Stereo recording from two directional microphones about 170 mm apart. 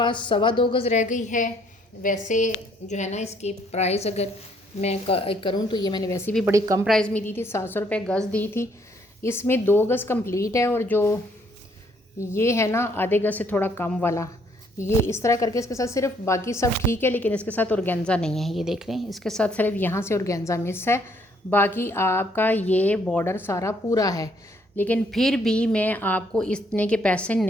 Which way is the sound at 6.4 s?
20° right (ahead or behind).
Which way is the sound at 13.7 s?
15° left (ahead or behind).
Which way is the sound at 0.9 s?
45° left (ahead or behind).